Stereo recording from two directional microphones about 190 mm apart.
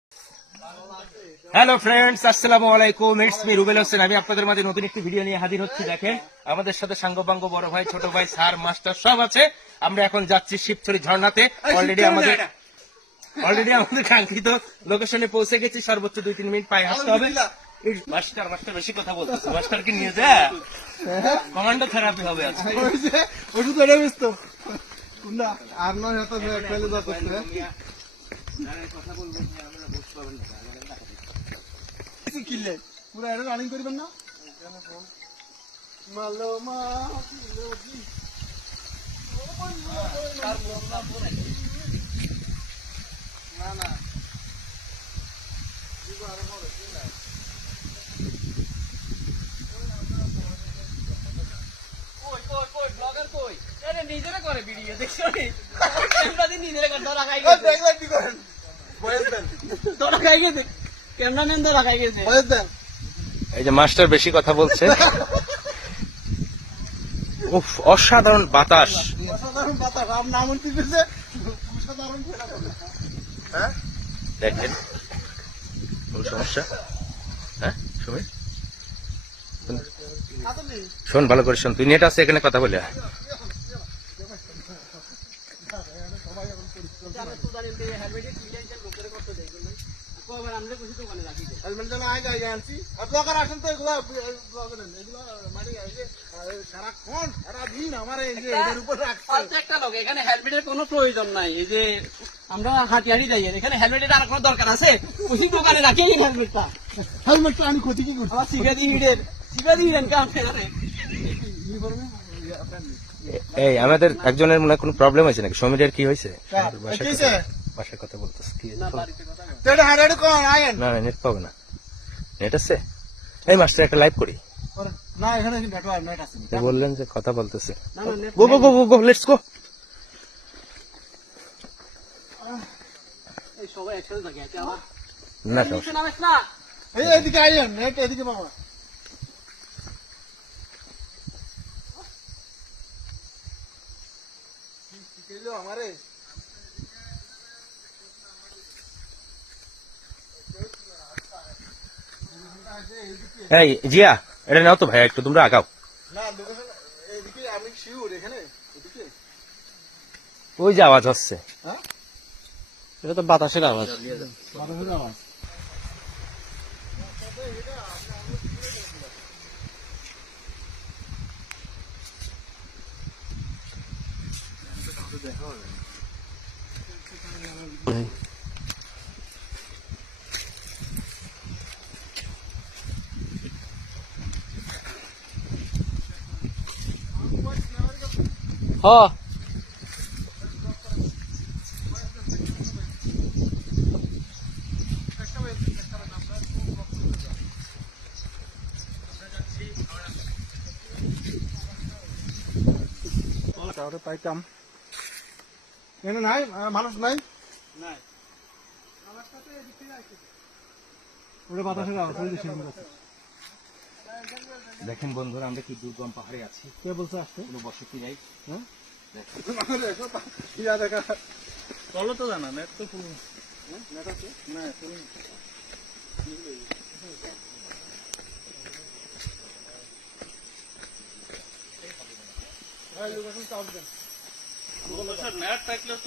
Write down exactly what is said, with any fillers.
Hello friends, আসসালামু আলাইকুম। It's me Rubel Hossain. আমি আপনাদের মাঝে নতুন একটি ভিডিও নিয়ে হাজির হচ্ছি। দেখেন, আমাদের সাথে সাঙ্গপাঙ্গ বড় ভাই, ছোট ভাই, স্যার, মাস্টার সব আছে। আমরা এখন যাচ্ছি শিবছড়ি ঝর্ণাতে। অলরেডি আমাদের অলরেডি আমাদের কাঙ্ক্ষিত লোকেশনে পৌঁছে গেছি। সর্বোচ্চ দুই তিন মিনিট পায়ে হাঁটতে হবে। মাস্টার মাস্টার বেশি কথা বলতেছে। মাস্টারকে নিয়ে যা, কমান্ডো থেরাপি হবে আজকে। ওষুধ এনে ব্যস্ত আর নয় হাতে ফেলে যাচ্ছে। কথা বলবো, আমরা বুঝতে পারবেন না। কিনলে পুরো এটা রানিং করবেন না? মালমা না না নিজেরা করে ভিডিও দেখছো, নিজেরা করে ধরা খাই দেখলেন কি করেন, ধরা খাই গেছে। এই যে মাস্টার বেশি কথা বলছে। উফ, অসাধারণ বাতাস, অসাধারণ বাতাস। আর নাম উঠতেছে অসাধারণ। হ্যাঁ দেখেন, কোন সমস্যা? হ্যাঁ শুনে শোন, ভালো করে শোন। তুই নেট আছে এখানে, কথা বলে হেলমেটের কোন প্রয়োজন নাই। এই যে আমরা হাঁটি হাঁটি যাই, এখানে হেলমেটের আর কোন দরকার আছে? ওই দোকানে রাখি হেলমেটটা। হেলমেটটা আমি ক্ষতি কি করছি? সিগাদি হিডের সিগাদি হিডেন কাম করে। এই আমাদের একজনের মনে কোনো প্রবলেম হয়েছে নাকি? সমীরের কি হয়েছে? বাসায় কথা বলতেছে কি? না নেট পাবে না। নেট আছে? এই মাস্টার একটা লাইভ করি না, এখানে নেট আছে বললেন যে কথা বলতেছে। গো গো গো গো লেটস গো। এই সবাই একসাথে থাকে আছে আবার না সমস্যা না। এই এদিকে আইয়েন, নেট এদিকে বাবা। কি কইলো আমারে? এই জিয়া, এটা নাও তো ভাই, একটু তোমরা আগাও না। এদিকে আমি শিওর এখানে এদিকে ওই যে আওয়াজ হচ্ছে। হ্যাঁ এটা তো বাতাসের আওয়াজ, বাতাসের আওয়াজ। হ্যাঁ পাইতাম নাই, মানুষ নাই। দেখেন বন্ধুরা, আমরা কি দুর্গম পাহাড়ে আছি। কে বলছে আসতে? কোনো বসতি নাই। হ্যাঁ চলো তো জানা নেট তো ফুল নেট আছে না ফুল। নেট থাকলে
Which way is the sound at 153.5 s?
10° left (ahead or behind).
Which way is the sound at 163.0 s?
10° left (ahead or behind).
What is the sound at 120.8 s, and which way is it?
Speech, 15° left (ahead or behind).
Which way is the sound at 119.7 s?
Centre (ahead or behind).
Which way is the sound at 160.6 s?
10° left (ahead or behind).